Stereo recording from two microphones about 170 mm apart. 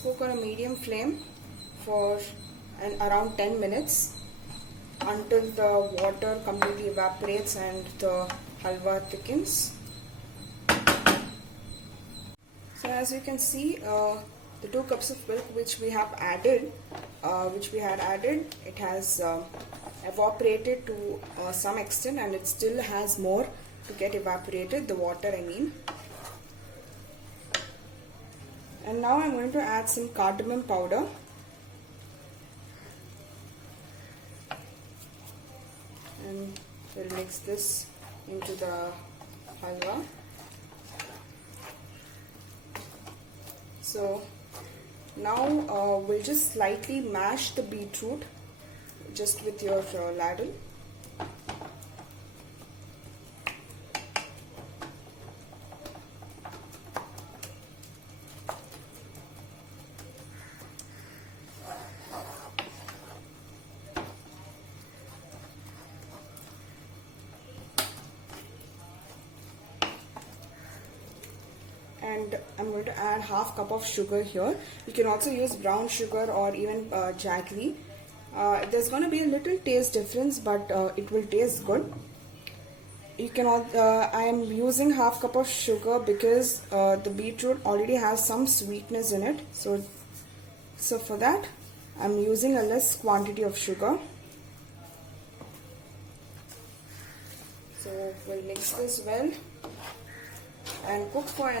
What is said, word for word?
Cook on a medium flame for an around ten minutes until the water completely evaporates and the halwa thickens. So as you can see, uh, the two cups of milk which we have added, uh, which we had added, it has uh, evaporated to uh, some extent, and it still has more to get evaporated, the water I mean. And now I'm going to add some cardamom powder. And we'll mix this into the halwa. So now uh, we'll just slightly mash the beetroot just with your uh, ladle. And I'm going to add half cup of sugar here. You can also use brown sugar or even uh, jaggery. Uh, there's going to be a little taste difference, but uh, it will taste good. You can. Uh, I am using half cup of sugar because uh, the beetroot already has some sweetness in it. So, so for that, I'm using a less quantity of sugar. So we'll mix this well and cook for an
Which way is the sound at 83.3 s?
35° right (ahead or behind).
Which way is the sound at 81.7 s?
45° right (ahead or behind).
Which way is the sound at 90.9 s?
30° right (ahead or behind).